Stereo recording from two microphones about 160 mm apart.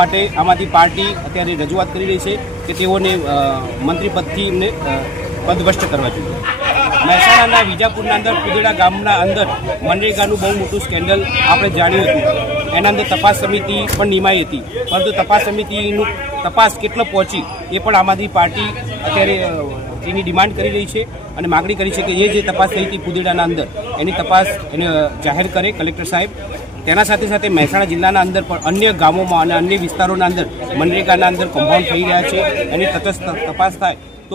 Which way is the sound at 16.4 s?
35° right (ahead or behind).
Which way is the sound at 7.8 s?
40° right (ahead or behind).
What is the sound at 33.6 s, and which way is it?
Speech, 35° right (ahead or behind).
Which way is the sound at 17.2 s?
40° right (ahead or behind).